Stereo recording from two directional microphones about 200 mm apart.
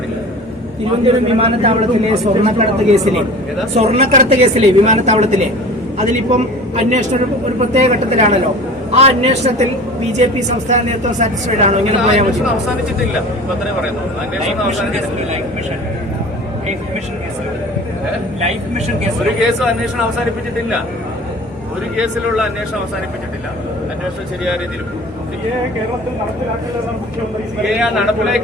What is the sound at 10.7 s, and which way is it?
Speech, 35° right (ahead or behind).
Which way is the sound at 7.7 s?
35° right (ahead or behind).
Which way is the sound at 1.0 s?
30° right (ahead or behind).